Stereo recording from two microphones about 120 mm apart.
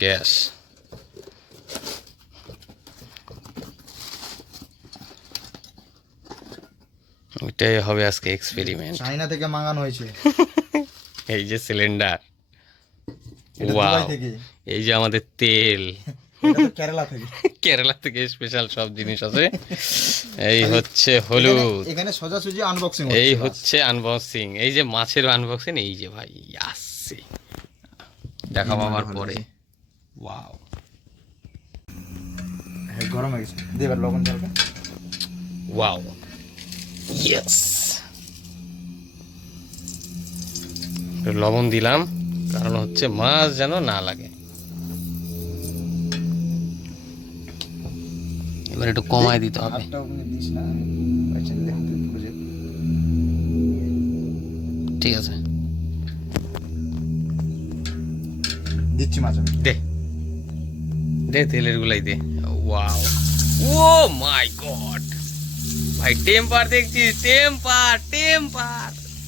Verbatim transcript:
gas. ওইটাই হবে আজকে এক্সপেরিমেন্ট। চায়না থেকে মাঙ্গানো হয়েছে। এই যে সিলিন্ডার, ওয়াও, এই যে আমাদের তেল, কেরালা থেকে কেরালা থেকে স্পেশাল সব জিনিস আছে। এই হচ্ছে হলুদ, এখানে সোজাসুজি আনবক্সিং, এই হচ্ছে আনবক্সিং। এই যে মাছের আনবক্সিং, এই যে ভাই আসছে, দেখাবো আবার পরে। ওয়াও, গরম হয়ে গেছে, দেবার লবণ জলটা। ওয়াও, ইয়েস, লবণ দিলাম কারণ হচ্ছে মাছ যেন না লাগে। এবার একটু কমায় দিতে হবে। ঠিক আছে, দিচ্ছি মাছ। দে দে তেলের গুলাই দে। ওয়াও, ও মাই গড ভাই, টেম্পার দেখছিস? Temper temper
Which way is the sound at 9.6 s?
20° right (ahead or behind).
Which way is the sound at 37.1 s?
50° right (ahead or behind).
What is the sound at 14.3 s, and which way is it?
Speech, 15° right (ahead or behind).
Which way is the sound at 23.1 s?
5° left (ahead or behind).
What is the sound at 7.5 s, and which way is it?
Speech, 15° right (ahead or behind).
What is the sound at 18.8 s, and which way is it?
Speech, 20° left (ahead or behind).